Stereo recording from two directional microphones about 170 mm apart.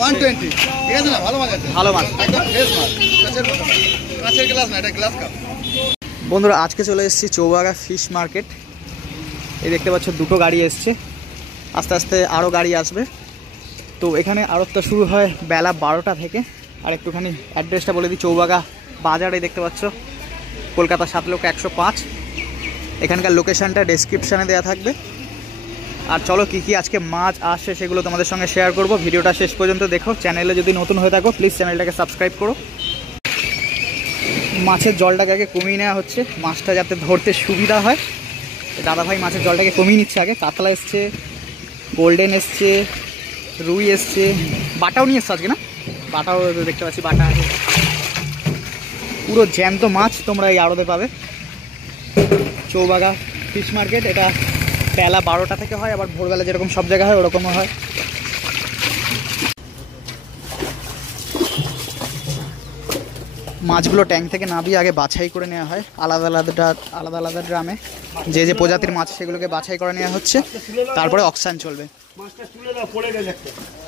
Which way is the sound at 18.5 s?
20° right (ahead or behind).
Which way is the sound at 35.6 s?
10° right (ahead or behind).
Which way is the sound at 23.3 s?
40° left (ahead or behind).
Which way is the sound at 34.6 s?
45° right (ahead or behind).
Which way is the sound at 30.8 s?
50° right (ahead or behind).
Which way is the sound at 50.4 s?
45° right (ahead or behind).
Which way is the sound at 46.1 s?
30° right (ahead or behind).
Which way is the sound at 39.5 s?
35° right (ahead or behind).